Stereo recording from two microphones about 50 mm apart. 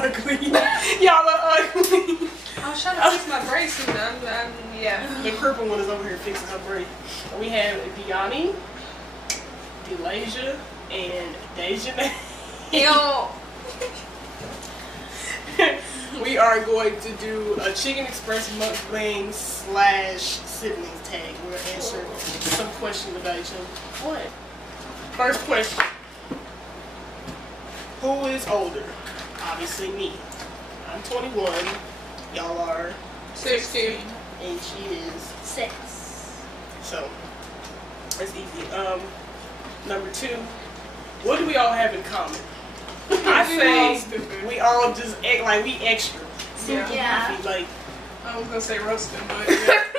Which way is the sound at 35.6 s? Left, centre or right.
Centre.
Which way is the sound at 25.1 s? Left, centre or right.
Centre.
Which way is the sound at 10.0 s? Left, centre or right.
Centre.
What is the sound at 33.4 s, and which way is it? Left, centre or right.
Speech, centre.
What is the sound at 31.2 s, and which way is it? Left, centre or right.
Speech, centre.